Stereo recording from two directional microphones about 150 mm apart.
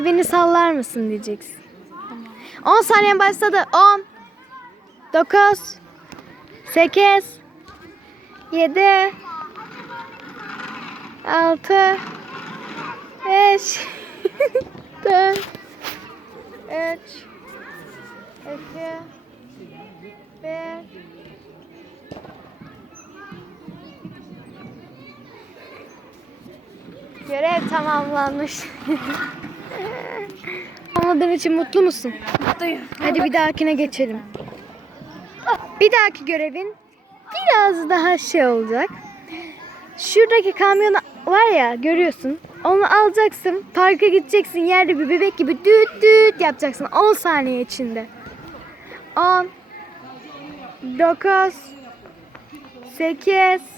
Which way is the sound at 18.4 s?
Centre (ahead or behind).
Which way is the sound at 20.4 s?
5° right (ahead or behind).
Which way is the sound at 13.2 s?
15° right (ahead or behind).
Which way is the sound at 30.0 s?
10° left (ahead or behind).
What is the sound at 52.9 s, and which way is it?
Speech, 5° right (ahead or behind).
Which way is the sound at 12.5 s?
5° left (ahead or behind).